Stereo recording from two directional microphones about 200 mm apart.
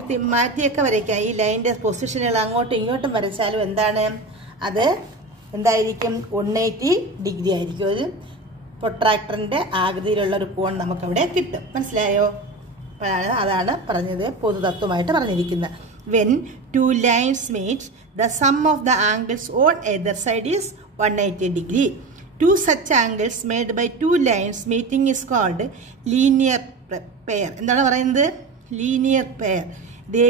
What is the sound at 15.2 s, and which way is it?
A woman's voice, 20° right (ahead or behind).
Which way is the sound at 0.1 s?
35° right (ahead or behind).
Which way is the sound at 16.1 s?
40° right (ahead or behind).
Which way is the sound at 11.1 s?
40° right (ahead or behind).